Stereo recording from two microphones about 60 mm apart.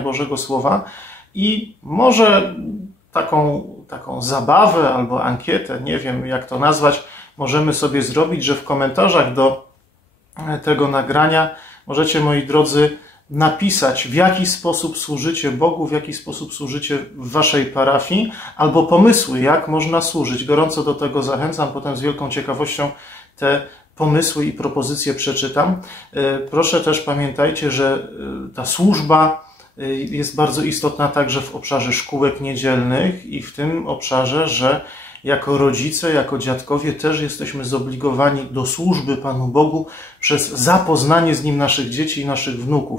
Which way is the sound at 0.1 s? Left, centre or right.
Left.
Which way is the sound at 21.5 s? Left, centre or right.
Left.